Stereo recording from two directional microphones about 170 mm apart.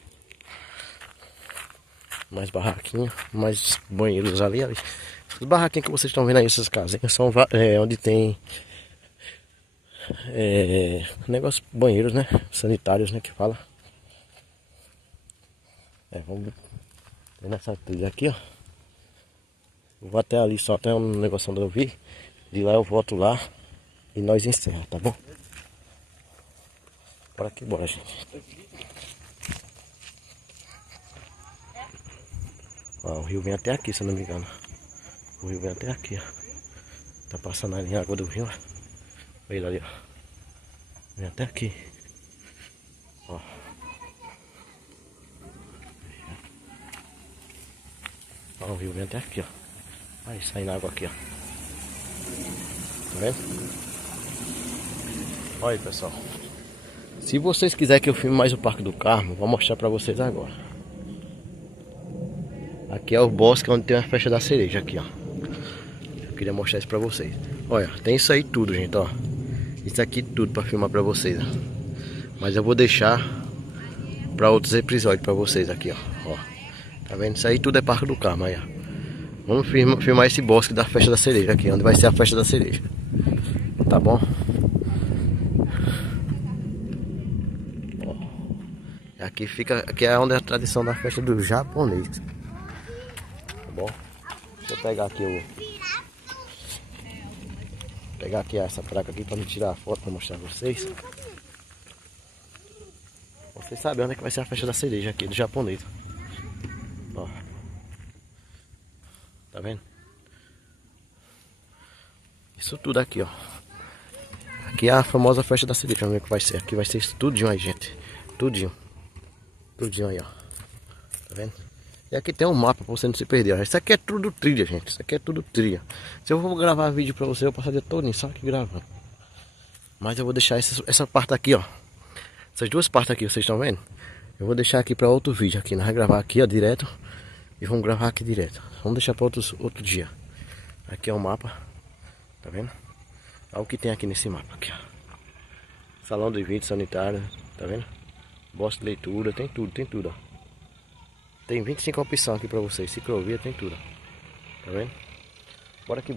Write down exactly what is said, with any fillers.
Mais barraquinhas, mais banheiros ali, ali. As barraquinhas que vocês estão vendo aí, essas casinhas, são é, onde tem é, negócio, banheiros, né? Sanitários, né? Que fala. É, vamos ver nessa trilha aqui, ó. Eu vou até ali, só até um negócio onde eu vi. De lá eu volto lá e nós encerramos, tá bom? Bora que bora, gente. Ó, o rio vem até aqui, se eu não me engano. O rio vem até aqui, ó. Tá passando ali a água do rio, ó. Olha ele ali, ó. Vem até aqui. Ó. Ó, o rio vem até aqui, ó. Aí, saindo água aqui, ó. Tá vendo? Olha aí, pessoal. Se vocês quiserem que eu filme mais o Parque do Carmo, vou mostrar pra vocês agora. Aqui é o bosque onde tem a festa da cereja aqui, ó. Eu queria mostrar isso pra vocês. Olha, tem isso aí tudo, gente, ó. Isso aqui tudo pra filmar pra vocês, ó. Mas eu vou deixar pra outros episódios pra vocês aqui, ó. Ó. Tá vendo? Isso aí tudo é Parque do Carmo aí, ó. Vamos filmar esse bosque da festa da cereja aqui, onde vai ser a festa da cereja. Tá bom? Ó. Aqui fica, aqui é onde é a tradição da festa do japonês. Tá bom? Deixa eu pegar aqui o... Pegar aqui essa placa aqui pra me tirar a foto pra mostrar pra vocês. Vocês sabem onde é que vai ser a festa da cereja aqui, do japonês. Ó. Tá vendo? Isso tudo aqui, ó. Aqui é a famosa festa da cereja. Vamos ver o que vai ser. Aqui vai ser isso tudinho aí, gente. Tudinho. Tudinho aí, ó. Tá vendo? E aqui tem um mapa pra você não se perder, ó. Isso aqui é tudo trilha, gente. Isso aqui é tudo trilha. Se eu vou gravar vídeo pra você, eu vou passar o dia todo só aqui gravando. Mas eu vou deixar essa, essa parte aqui, ó. Essas duas partes aqui, vocês estão vendo? Eu vou deixar aqui pra outro vídeo aqui. Nós vamos gravar aqui, ó, direto. E vamos gravar aqui direto. Vamos deixar para outro, outro dia. Aqui é o mapa. Tá vendo? Olha o que tem aqui nesse mapa. Aqui, ó. Salão de vídeo sanitário. Tá vendo? Bosque de leitura. Tem tudo, tem tudo, ó. Tem vinte e cinco opções aqui para vocês. Ciclovia, tem tudo, ó. Tá vendo? Bora que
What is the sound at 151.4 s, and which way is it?
Speech, 10° left (ahead or behind).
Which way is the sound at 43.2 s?
5° left (ahead or behind).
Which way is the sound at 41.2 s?
Centre (ahead or behind).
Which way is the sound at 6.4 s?
40° left (ahead or behind).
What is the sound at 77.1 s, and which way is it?
Speech, 15° left (ahead or behind).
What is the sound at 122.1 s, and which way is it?
Speech, 25° left (ahead or behind).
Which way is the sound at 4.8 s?
15° left (ahead or behind).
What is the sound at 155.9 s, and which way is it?
Speech, 5° left (ahead or behind).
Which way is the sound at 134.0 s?
20° left (ahead or behind).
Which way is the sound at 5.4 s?
20° left (ahead or behind).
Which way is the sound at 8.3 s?
35° left (ahead or behind).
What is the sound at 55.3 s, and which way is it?
Vehicle, centre (ahead or behind).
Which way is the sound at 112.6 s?
30° left (ahead or behind).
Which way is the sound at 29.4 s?
65° left (ahead or behind).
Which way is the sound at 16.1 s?
35° left (ahead or behind).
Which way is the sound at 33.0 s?
Centre (ahead or behind).